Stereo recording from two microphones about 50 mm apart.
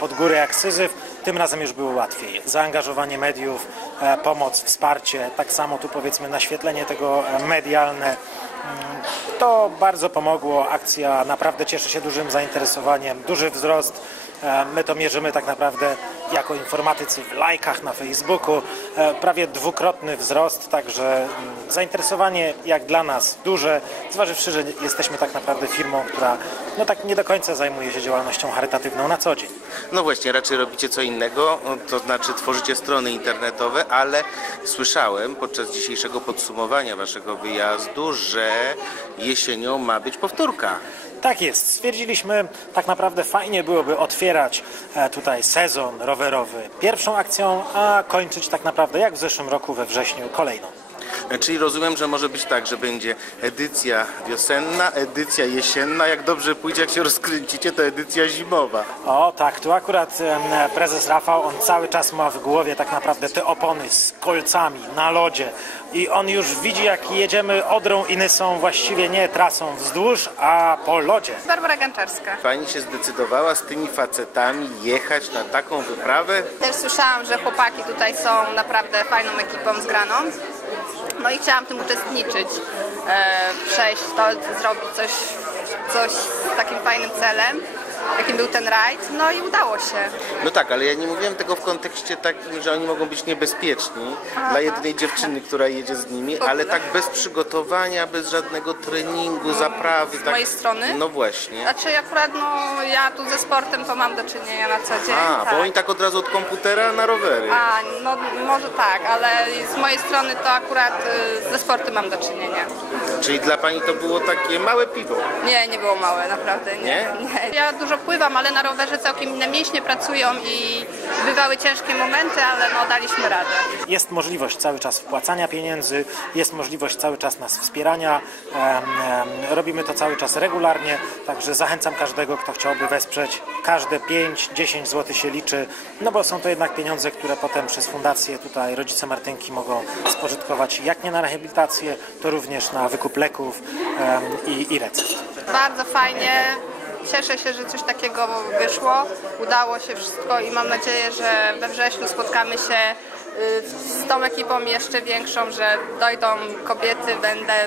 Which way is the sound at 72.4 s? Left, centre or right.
Left.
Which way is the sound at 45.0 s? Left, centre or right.
Right.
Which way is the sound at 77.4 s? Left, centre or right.
Right.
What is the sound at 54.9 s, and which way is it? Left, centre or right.
A man's voice, left.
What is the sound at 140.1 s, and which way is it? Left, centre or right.
Speech, right.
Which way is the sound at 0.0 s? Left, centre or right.
Right.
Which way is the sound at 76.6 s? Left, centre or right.
Right.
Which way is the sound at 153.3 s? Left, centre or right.
Right.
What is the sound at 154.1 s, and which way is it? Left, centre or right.
Speech, right.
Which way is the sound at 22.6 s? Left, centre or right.
Right.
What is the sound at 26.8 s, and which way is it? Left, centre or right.
Speech, right.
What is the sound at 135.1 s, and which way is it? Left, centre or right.
Speech, right.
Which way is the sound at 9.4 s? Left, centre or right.
Right.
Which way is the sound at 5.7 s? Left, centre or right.
Right.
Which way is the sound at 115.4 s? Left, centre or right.
Right.